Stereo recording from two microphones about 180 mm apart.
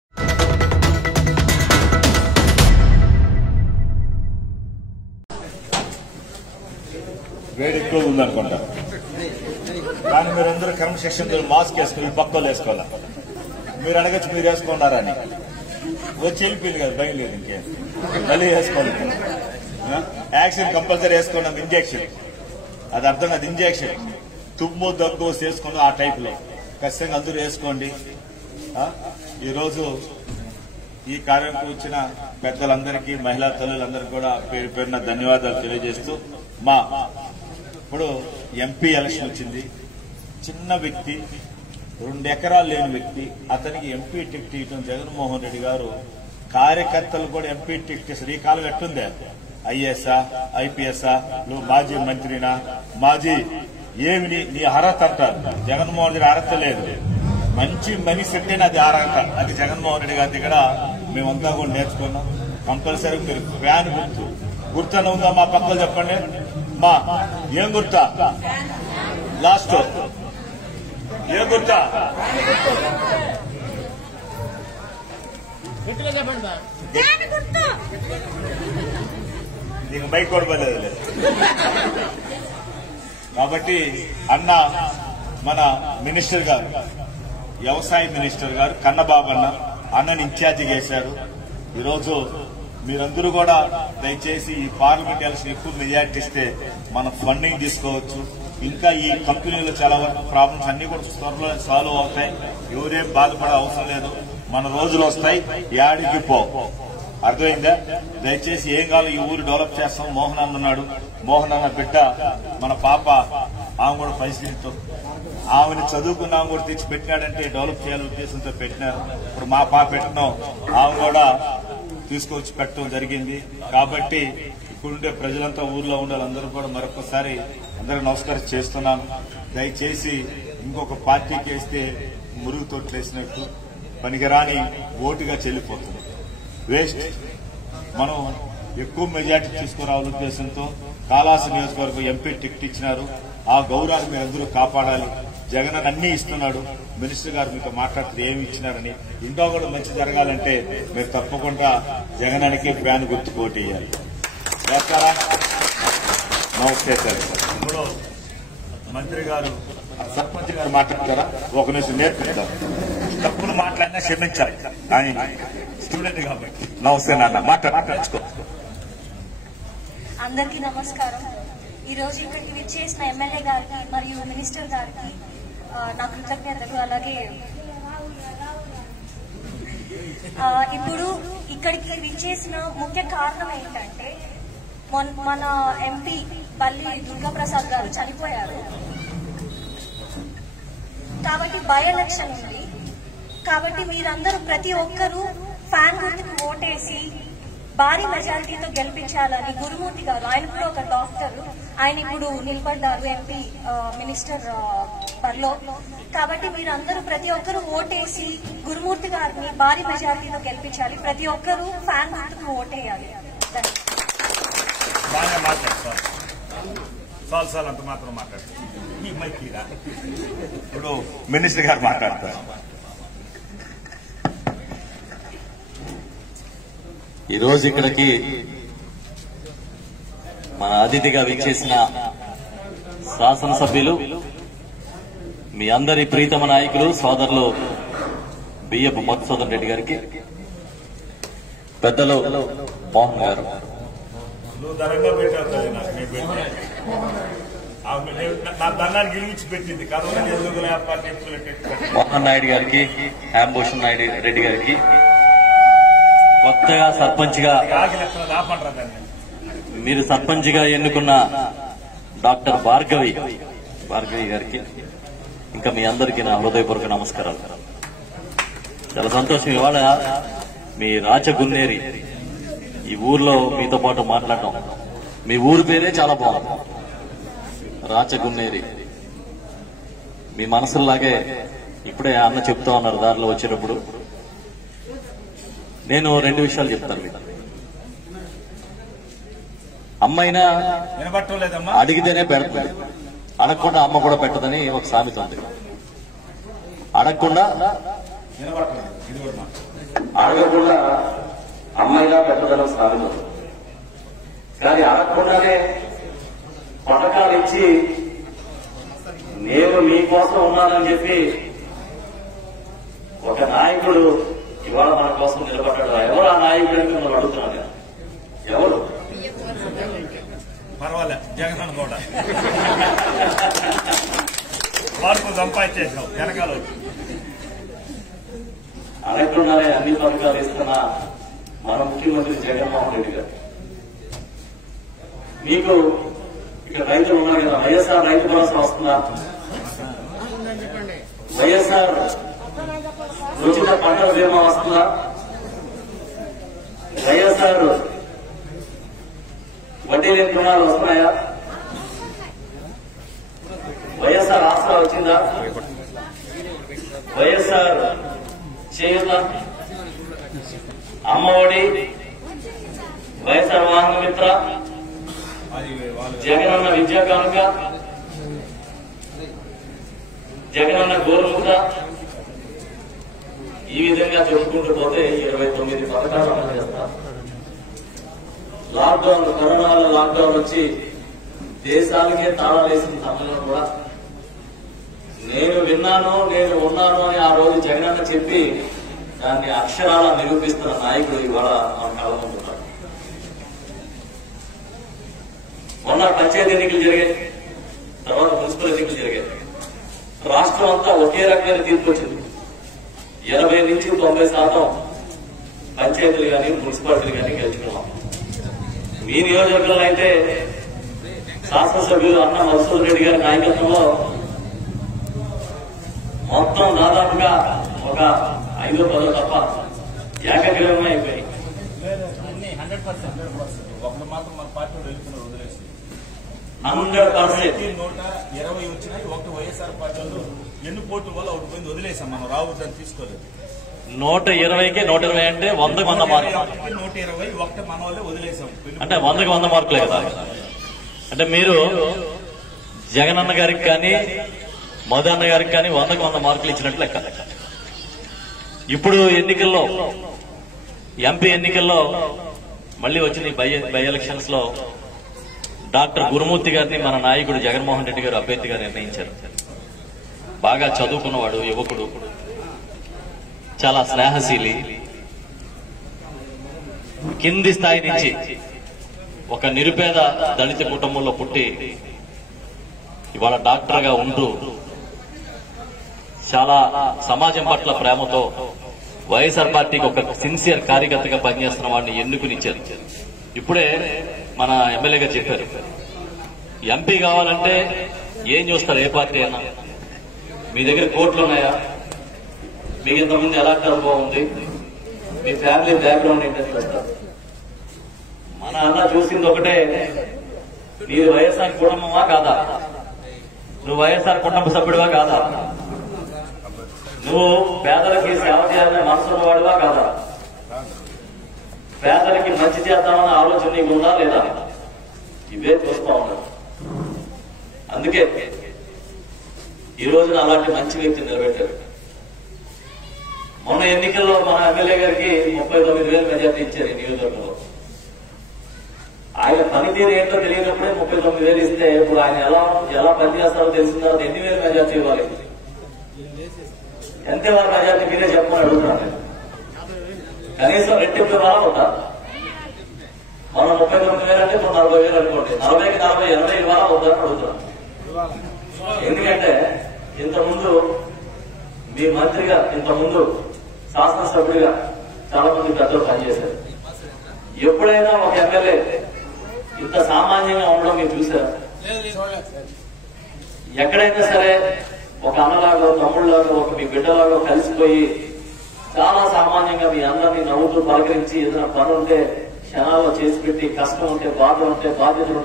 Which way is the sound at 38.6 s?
35° left (ahead or behind).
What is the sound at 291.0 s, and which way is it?
A man's voice, centre (ahead or behind).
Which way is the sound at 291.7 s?
20° left (ahead or behind).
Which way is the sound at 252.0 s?
15° left (ahead or behind).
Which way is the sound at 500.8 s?
10° left (ahead or behind).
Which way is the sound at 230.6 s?
15° left (ahead or behind).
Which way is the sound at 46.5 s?
35° left (ahead or behind).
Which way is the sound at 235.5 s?
15° left (ahead or behind).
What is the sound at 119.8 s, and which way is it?
A man's voice, 30° left (ahead or behind).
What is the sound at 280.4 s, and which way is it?
A man's voice, 20° left (ahead or behind).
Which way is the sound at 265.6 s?
15° left (ahead or behind).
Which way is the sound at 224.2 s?
15° left (ahead or behind).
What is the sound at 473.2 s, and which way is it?
A man's voice, 10° left (ahead or behind).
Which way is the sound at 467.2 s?
10° left (ahead or behind).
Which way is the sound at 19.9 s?
30° left (ahead or behind).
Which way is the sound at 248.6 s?
Centre (ahead or behind).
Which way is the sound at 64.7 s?
30° left (ahead or behind).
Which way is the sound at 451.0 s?
10° left (ahead or behind).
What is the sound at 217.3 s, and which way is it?
A man's voice, centre (ahead or behind).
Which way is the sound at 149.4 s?
30° left (ahead or behind).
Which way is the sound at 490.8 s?
10° left (ahead or behind).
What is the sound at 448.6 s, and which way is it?
A man's voice, 10° left (ahead or behind).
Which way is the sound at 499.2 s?
10° left (ahead or behind).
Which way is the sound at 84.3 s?
30° left (ahead or behind).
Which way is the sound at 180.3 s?
15° left (ahead or behind).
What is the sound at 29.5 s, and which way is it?
A man's voice, 30° left (ahead or behind).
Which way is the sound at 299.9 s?
20° left (ahead or behind).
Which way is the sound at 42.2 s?
35° left (ahead or behind).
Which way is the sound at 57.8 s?
30° left (ahead or behind).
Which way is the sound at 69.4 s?
35° left (ahead or behind).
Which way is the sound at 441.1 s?
10° left (ahead or behind).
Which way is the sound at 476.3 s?
10° left (ahead or behind).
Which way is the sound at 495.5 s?
25° right (ahead or behind).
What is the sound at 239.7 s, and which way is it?
A man's voice, 15° left (ahead or behind).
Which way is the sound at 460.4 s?
5° left (ahead or behind).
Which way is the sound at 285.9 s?
15° left (ahead or behind).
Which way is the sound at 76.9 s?
55° right (ahead or behind).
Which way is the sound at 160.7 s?
30° left (ahead or behind).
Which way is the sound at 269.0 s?
10° left (ahead or behind).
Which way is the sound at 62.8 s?
35° left (ahead or behind).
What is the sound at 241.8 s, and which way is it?
A man's voice, 20° left (ahead or behind).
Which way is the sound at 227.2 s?
20° left (ahead or behind).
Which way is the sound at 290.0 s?
20° left (ahead or behind).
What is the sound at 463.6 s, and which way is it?
A man's voice, centre (ahead or behind).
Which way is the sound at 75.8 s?
25° left (ahead or behind).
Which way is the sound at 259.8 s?
10° left (ahead or behind).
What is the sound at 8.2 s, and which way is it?
A man's voice, 35° left (ahead or behind).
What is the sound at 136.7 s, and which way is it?
A man's voice, 30° left (ahead or behind).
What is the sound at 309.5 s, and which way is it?
A man's voice, 15° left (ahead or behind).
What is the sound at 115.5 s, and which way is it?
A man's voice, 30° left (ahead or behind).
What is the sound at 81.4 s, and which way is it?
Speech, 70° right (ahead or behind).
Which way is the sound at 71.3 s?
35° left (ahead or behind).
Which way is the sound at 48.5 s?
30° left (ahead or behind).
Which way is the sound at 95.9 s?
30° left (ahead or behind).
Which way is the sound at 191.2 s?
15° left (ahead or behind).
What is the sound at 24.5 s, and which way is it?
A man's voice, 35° left (ahead or behind).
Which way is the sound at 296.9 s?
20° left (ahead or behind).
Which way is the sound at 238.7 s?
15° left (ahead or behind).